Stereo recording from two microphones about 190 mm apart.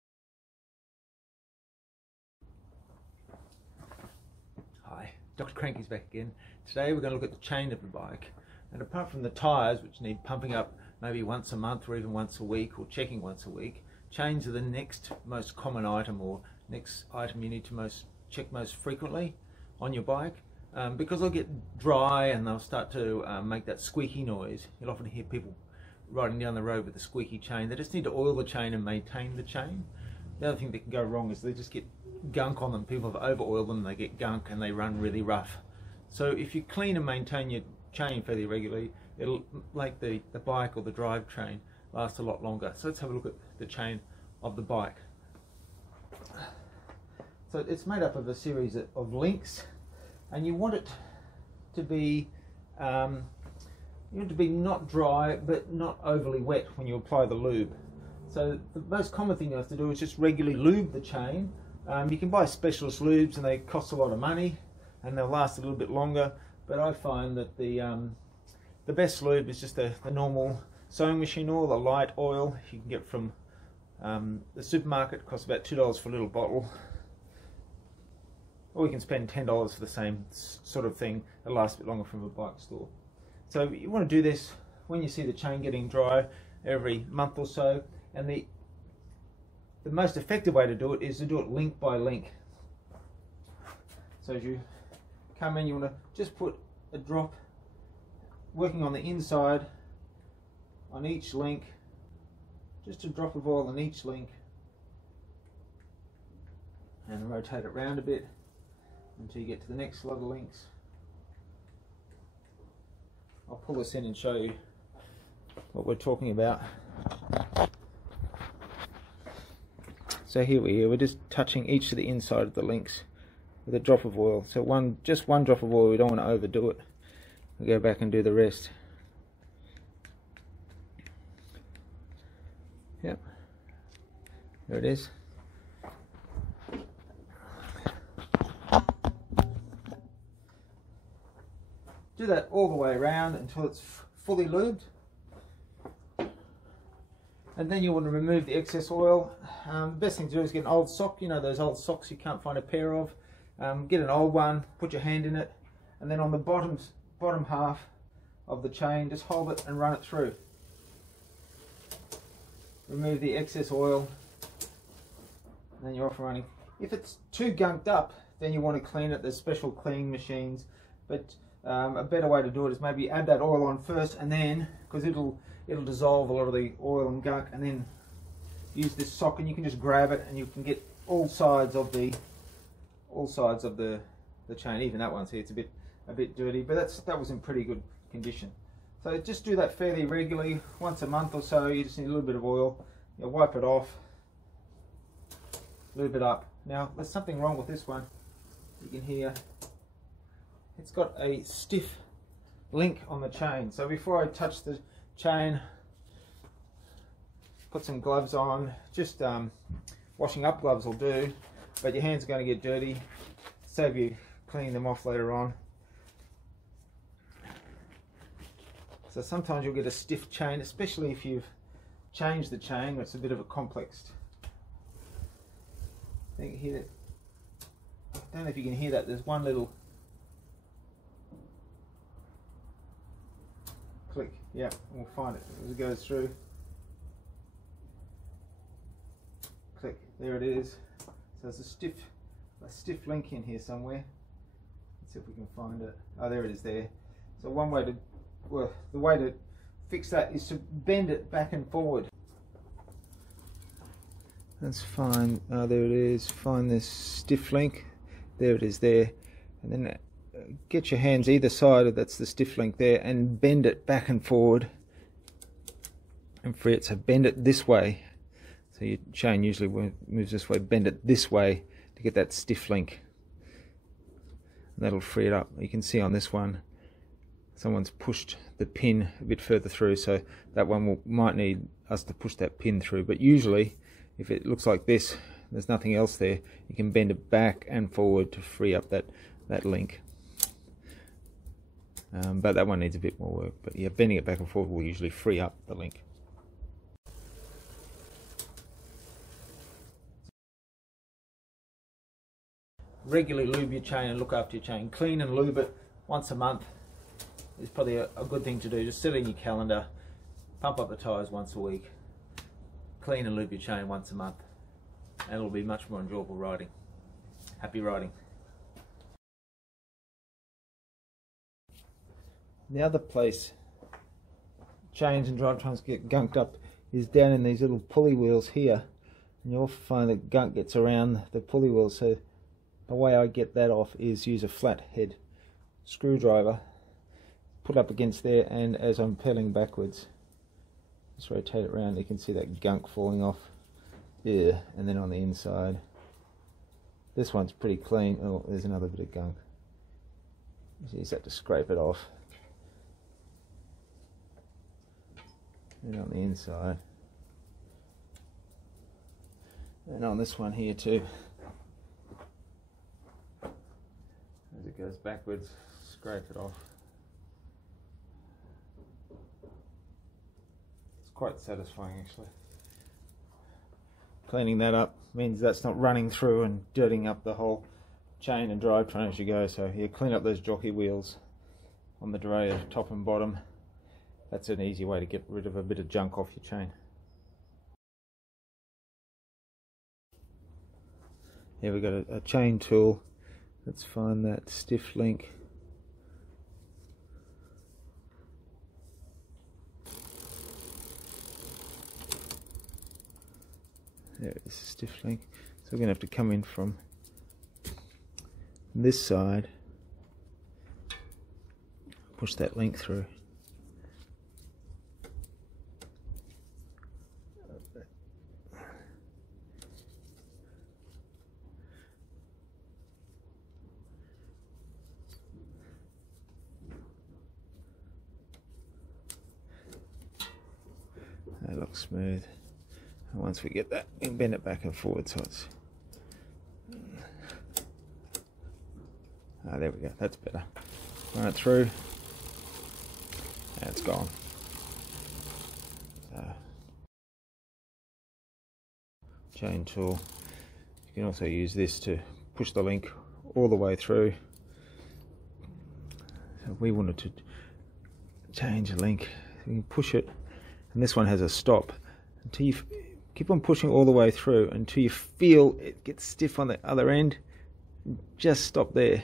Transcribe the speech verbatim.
Hi, Doctor Cranky's back again. Today we're going to look at the chain of the bike, and apart from the tyres, which need pumping up maybe once a month or even once a week, or checking once a week, chains are the next most common item, or next item you need to most check most frequently on your bike, um, because they'll get dry and they'll start to um, make that squeaky noise. You'll often hear people riding down the road with a squeaky chain. They just need to oil the chain and maintain the chain. The other thing that can go wrong is they just get gunk on them. People have over oiled them, they get gunk and they run really rough. So if you clean and maintain your chain fairly regularly, it'll make the, the bike or the drivetrain last a lot longer. So let's have a look at the chain of the bike. So it's made up of a series of links, and you want it to be um, you want it to be not dry but not overly wet when you apply the lube. So the most common thing you have to do is just regularly lube the chain. Um, you can buy specialist lubes and they cost a lot of money and they'll last a little bit longer, but I find that the um, the best lube is just the, the normal sewing machine oil, the light oil you can get from um, the supermarket. It costs about two dollars for a little bottle, or you can spend ten dollars for the same sort of thing that lasts a bit longer from a bike store. So you want to do this when you see the chain getting dry every month or so, and the the most effective way to do it is to do it link by link. So as you come in, you want to just put a drop working on the inside on each link, just a drop of oil on each link, and rotate it round a bit until you get to the next lot of links. I'll pull this in and show you what we're talking about. So here we are, we're just touching each of the inside of the links with a drop of oil. So one, just one drop of oil, we don't want to overdo it. We'll go back and do the rest. Yep, there it is. Do that all the way around until it's fully lubed, and then you want to remove the excess oil. Um, the best thing to do is get an old sock, you know those old socks you can't find a pair of. Um, get an old one, put your hand in it, and then on the bottom, bottom half of the chain, just hold it and run it through. Remove the excess oil, and then you're off and running. If it's too gunked up, then you want to clean it. There's special cleaning machines, but Um, a better way to do it is maybe add that oil on first, and then, because it'll it'll dissolve a lot of the oil and gunk, and then use this sock and you can just grab it and you can get all sides of the all sides of the the chain. Even that one, see, it's a bit a bit dirty, but that's that was in pretty good condition. So just do that fairly regularly, once a month or so. You just need a little bit of oil. You wipe it off, lube it up. Now there's something wrong with this one. You can hear it's got a stiff link on the chain. So before I touch the chain, put some gloves on. Just um, washing up gloves will do, but your hands are going to get dirty. Save you cleaning them off later on. So sometimes you'll get a stiff chain, especially if you've changed the chain. It's a bit of a complex thing here. I don't know if you can hear that. There's one little click. Yeah, we'll find it as it goes through. Click. There it is. So there's a stiff, a stiff link in here somewhere. Let's see if we can find it. Oh, there it is there. So one way to, well, the way to fix that is to bend it back and forward. Let's find, oh, there it is, find this stiff link. There it is there. And then uh, get your hands either side of that's the stiff link there and bend it back and forward and free it. So bend it this way. So your chain usually moves this way, bend it this way to get that stiff link. And that'll free it up. You can see on this one, someone's pushed the pin a bit further through, so that one will, might need us to push that pin through. But usually, if it looks like this, there's nothing else there, you can bend it back and forward to free up that, that link. Um, but that one needs a bit more work. But yeah, bending it back and forward will usually free up the link. Regularly lube your chain and look after your chain. Clean and lube it once a month is probably a, a good thing to do. Just set it in your calendar. Pump up the tyres once a week. Clean and lube your chain once a month. And it'll be much more enjoyable riding. Happy riding. The other place chains and drivetrains get gunked up is down in these little pulley wheels here. And you'll find that gunk gets around the pulley wheels. So the way I get that off is use a flat head screwdriver, put up against there, and as I'm pedaling backwards, just rotate it around. You can see that gunk falling off. Yeah, and then on the inside, this one's pretty clean. Oh, there's another bit of gunk. Just use that to scrape it off. And on the inside, and on this one here too. As it goes backwards, scrape it off. It's quite satisfying actually. Cleaning that up means that's not running through and dirtying up the whole chain and drivetrain as you go. So you clean up those jockey wheels on the derailleur, top and bottom. That's an easy way to get rid of a bit of junk off your chain. Here we've got a, a chain tool. Let's find that stiff link. There it is, stiff link. So we're going to have to come in from this side, push that link through. That looks smooth. And once we get that, we can bend it back and forward so it's... Ah, there we go, that's better. Run it through, and it's gone. So, chain tool. You can also use this to push the link all the way through. So if we wanted to change a link, we can push it, and this one has a stop. Until you keep on pushing all the way through until you feel it gets stiff on the other end, just stop there.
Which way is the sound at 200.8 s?
25° left (ahead or behind).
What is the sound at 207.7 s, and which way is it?
Speech, 5° left (ahead or behind).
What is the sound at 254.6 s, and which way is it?
Speech, 5° left (ahead or behind).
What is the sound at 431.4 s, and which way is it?
Speech, centre (ahead or behind).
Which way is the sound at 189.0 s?
15° left (ahead or behind).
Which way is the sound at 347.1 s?
25° right (ahead or behind).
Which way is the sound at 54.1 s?
5° left (ahead or behind).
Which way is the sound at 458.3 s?
5° left (ahead or behind).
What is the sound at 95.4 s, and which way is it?
Speech, 20° left (ahead or behind).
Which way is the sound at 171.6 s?
10° left (ahead or behind).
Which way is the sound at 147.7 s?
20° right (ahead or behind).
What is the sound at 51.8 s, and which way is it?
Speech, centre (ahead or behind).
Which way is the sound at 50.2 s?
Centre (ahead or behind).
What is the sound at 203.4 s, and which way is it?
Speech, 15° left (ahead or behind).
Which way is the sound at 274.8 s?
Centre (ahead or behind).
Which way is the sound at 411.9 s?
5° left (ahead or behind).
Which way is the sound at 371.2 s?
10° left (ahead or behind).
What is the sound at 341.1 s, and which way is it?
Speech, 25° right (ahead or behind).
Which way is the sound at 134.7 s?
5° left (ahead or behind).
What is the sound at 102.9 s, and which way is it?
Speech, 15° left (ahead or behind).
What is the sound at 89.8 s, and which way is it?
A man's voice, 5° right (ahead or behind).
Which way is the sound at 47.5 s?
5° left (ahead or behind).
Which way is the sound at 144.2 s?
20° left (ahead or behind).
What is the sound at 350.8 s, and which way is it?
Speech, 25° right (ahead or behind).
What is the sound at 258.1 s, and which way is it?
Speech, centre (ahead or behind).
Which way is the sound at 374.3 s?
35° left (ahead or behind).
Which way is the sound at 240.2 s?
10° left (ahead or behind).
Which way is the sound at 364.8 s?
Centre (ahead or behind).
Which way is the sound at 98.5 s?
15° left (ahead or behind).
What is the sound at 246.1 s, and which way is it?
A man's voice, 10° left (ahead or behind).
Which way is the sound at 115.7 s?
30° left (ahead or behind).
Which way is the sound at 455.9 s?
5° left (ahead or behind).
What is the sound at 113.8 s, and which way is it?
Speech, 30° left (ahead or behind).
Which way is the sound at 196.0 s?
10° left (ahead or behind).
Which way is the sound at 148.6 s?
15° left (ahead or behind).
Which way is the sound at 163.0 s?
10° left (ahead or behind).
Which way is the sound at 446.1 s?
5° left (ahead or behind).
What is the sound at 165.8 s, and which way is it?
Speech, 10° left (ahead or behind).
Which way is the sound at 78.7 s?
5° right (ahead or behind).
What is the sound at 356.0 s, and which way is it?
Speech, 25° right (ahead or behind).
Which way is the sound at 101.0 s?
20° left (ahead or behind).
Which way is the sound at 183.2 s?
15° left (ahead or behind).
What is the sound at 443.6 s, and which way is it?
Speech, 5° right (ahead or behind).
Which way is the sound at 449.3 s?
5° left (ahead or behind).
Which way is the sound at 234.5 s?
10° left (ahead or behind).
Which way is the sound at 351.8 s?
25° right (ahead or behind).